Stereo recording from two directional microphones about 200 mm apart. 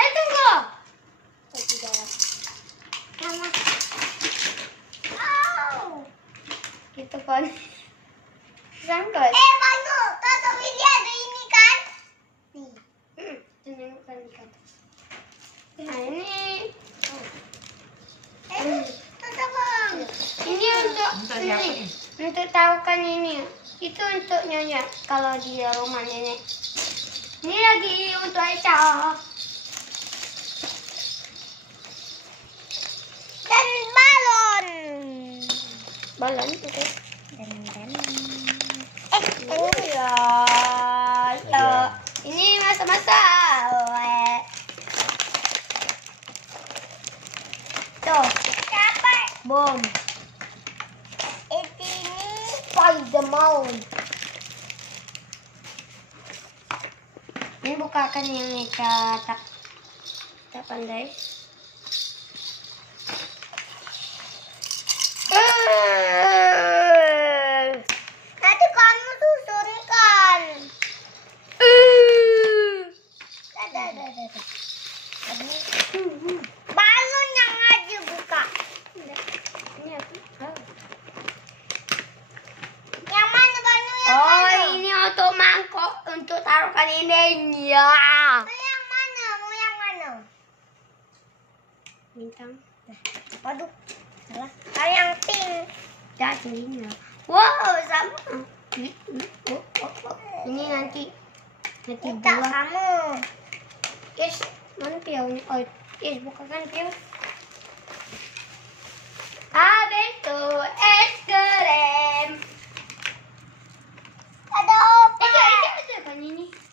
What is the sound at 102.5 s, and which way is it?
A child's voice, 15° left (ahead or behind).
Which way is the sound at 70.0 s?
15° left (ahead or behind).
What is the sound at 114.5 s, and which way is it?
Child singing, 20° left (ahead or behind).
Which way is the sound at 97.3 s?
10° left (ahead or behind).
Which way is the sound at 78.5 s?
10° right (ahead or behind).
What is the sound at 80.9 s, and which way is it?
Crumpling, 10° right (ahead or behind).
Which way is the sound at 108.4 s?
35° right (ahead or behind).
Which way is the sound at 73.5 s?
15° left (ahead or behind).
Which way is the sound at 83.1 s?
15° left (ahead or behind).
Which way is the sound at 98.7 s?
25° right (ahead or behind).